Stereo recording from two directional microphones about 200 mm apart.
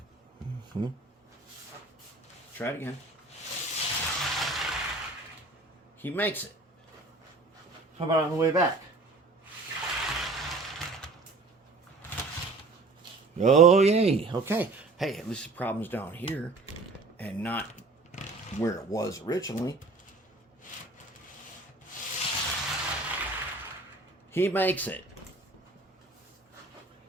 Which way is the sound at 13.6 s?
30° right (ahead or behind).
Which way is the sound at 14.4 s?
10° right (ahead or behind).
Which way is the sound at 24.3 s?
10° left (ahead or behind).